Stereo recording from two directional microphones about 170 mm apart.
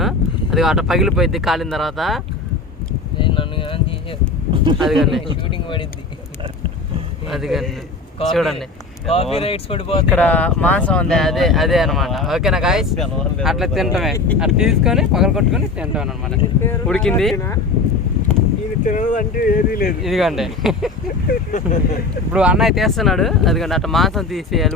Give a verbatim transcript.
అది అట్లా పగిలిపోయింది కాలిన తర్వాత అది కానీ షూటింగ్ పడింది అది కానీ చూడండి ఇక్కడ మాంసం ఉంది అదే అదే అనమాట. ఓకేనా గాయ్స్, అట్లా తింటామే, అట్లా తీసుకొని పగలు కొట్టుకొని తింటాం అనమాట. ఉడికింది ఇదిగండి ఇప్పుడు అన్నయ్య తీస్తున్నాడు. అదిగండి అట్లా మాంసం తీసేయాలి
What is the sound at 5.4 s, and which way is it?
Speech, 30° left (ahead or behind).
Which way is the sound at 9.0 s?
35° left (ahead or behind).